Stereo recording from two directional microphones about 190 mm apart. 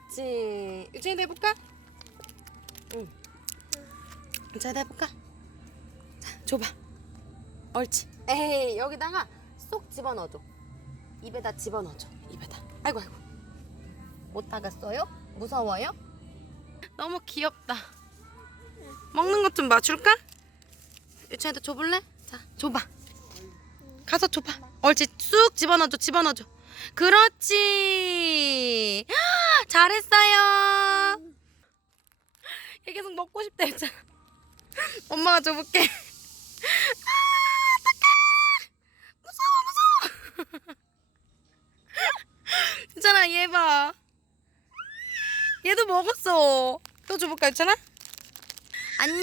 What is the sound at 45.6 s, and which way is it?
Speech, centre (ahead or behind).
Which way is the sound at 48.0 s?
20° right (ahead or behind).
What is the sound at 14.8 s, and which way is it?
A woman's voice, 25° right (ahead or behind).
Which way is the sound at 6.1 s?
35° right (ahead or behind).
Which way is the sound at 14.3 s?
10° right (ahead or behind).